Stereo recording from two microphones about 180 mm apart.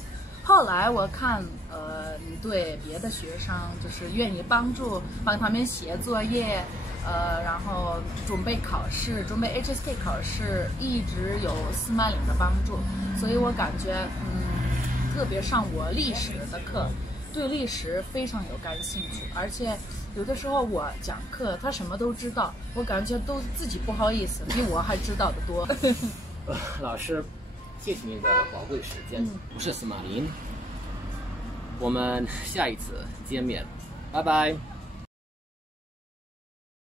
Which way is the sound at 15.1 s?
20° left (ahead or behind).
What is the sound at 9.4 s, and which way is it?
A woman's voice, 15° left (ahead or behind).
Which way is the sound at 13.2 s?
15° left (ahead or behind).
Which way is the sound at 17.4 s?
25° left (ahead or behind).